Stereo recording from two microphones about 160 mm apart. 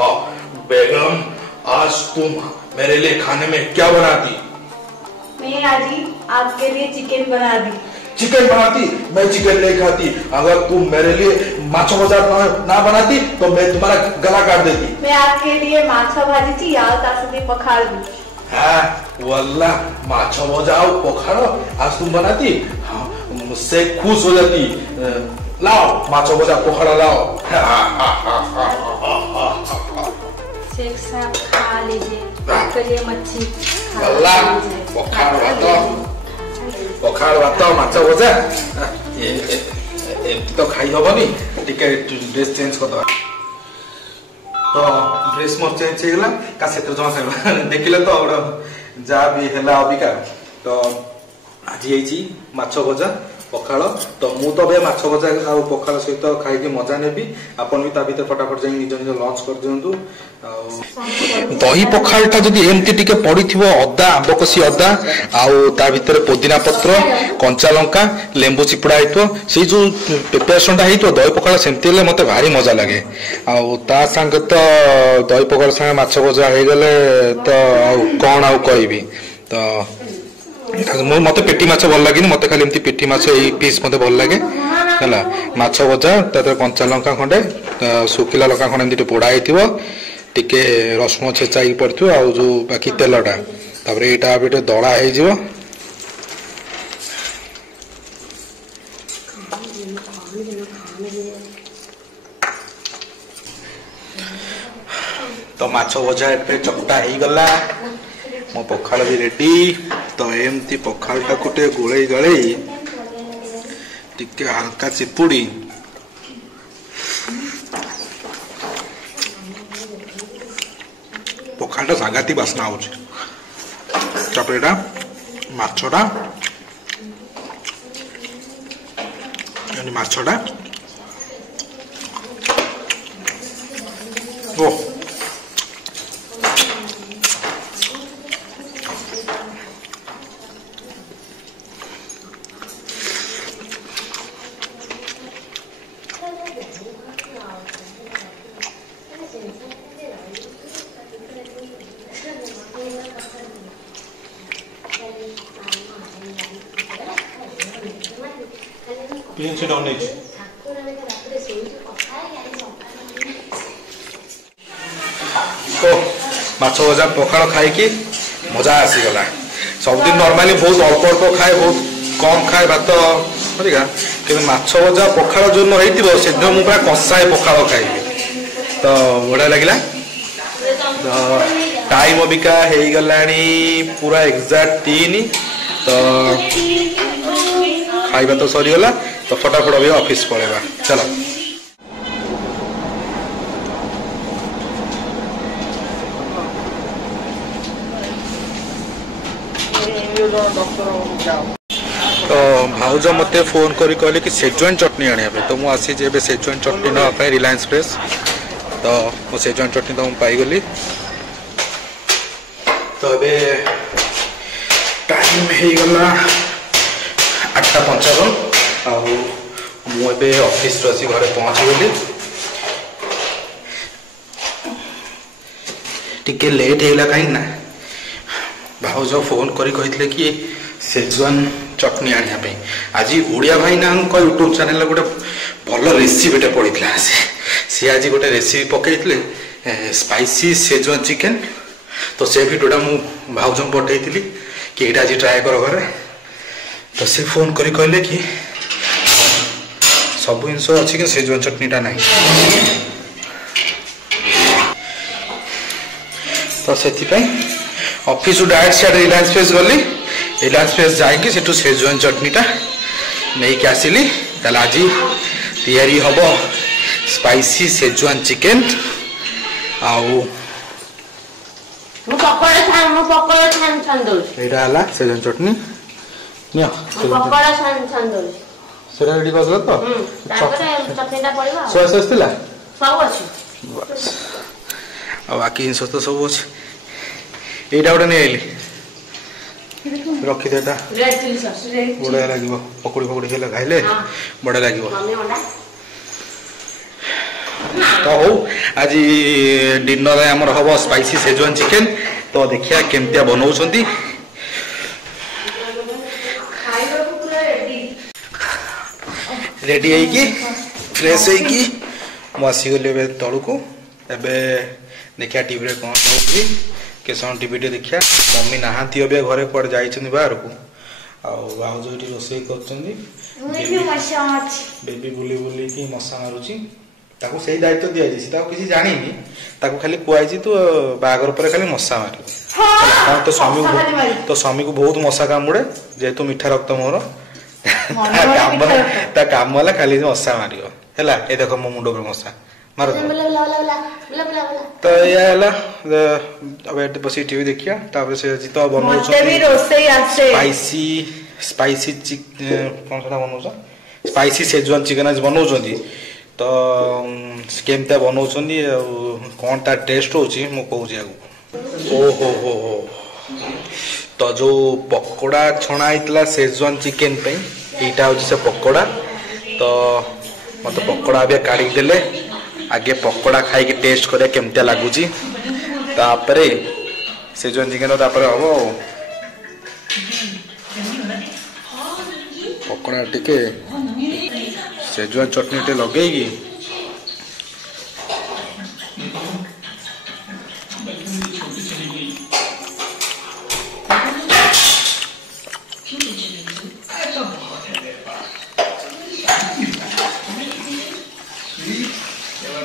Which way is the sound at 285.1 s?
Centre (ahead or behind).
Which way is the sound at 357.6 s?
Centre (ahead or behind).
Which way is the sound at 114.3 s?
5° right (ahead or behind).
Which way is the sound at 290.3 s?
10° left (ahead or behind).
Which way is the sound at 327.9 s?
60° right (ahead or behind).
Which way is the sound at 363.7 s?
Centre (ahead or behind).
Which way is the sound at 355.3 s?
Centre (ahead or behind).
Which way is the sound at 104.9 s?
Centre (ahead or behind).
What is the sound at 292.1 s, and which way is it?
A man's voice, 15° left (ahead or behind).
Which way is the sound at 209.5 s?
10° right (ahead or behind).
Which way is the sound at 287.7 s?
5° right (ahead or behind).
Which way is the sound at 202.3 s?
5° right (ahead or behind).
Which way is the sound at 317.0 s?
Centre (ahead or behind).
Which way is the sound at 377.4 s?
5° right (ahead or behind).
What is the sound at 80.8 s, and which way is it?
A man's voice, 5° right (ahead or behind).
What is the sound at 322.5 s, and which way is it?
Speech, 45° right (ahead or behind).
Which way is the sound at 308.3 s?
Centre (ahead or behind).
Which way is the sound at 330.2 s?
5° right (ahead or behind).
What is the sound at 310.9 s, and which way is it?
A man's voice, 5° left (ahead or behind).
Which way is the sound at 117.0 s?
15° left (ahead or behind).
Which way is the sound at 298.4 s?
Centre (ahead or behind).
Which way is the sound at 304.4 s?
5° left (ahead or behind).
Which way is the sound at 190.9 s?
Centre (ahead or behind).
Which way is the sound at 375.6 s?
5° right (ahead or behind).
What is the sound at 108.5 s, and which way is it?
Speech, 10° right (ahead or behind).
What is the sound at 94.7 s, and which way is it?
Speech, 10° right (ahead or behind).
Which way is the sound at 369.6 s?
5° left (ahead or behind).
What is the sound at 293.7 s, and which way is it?
Mantra, centre (ahead or behind).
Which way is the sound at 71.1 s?
5° right (ahead or behind).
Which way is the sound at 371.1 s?
Centre (ahead or behind).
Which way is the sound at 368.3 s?
10° right (ahead or behind).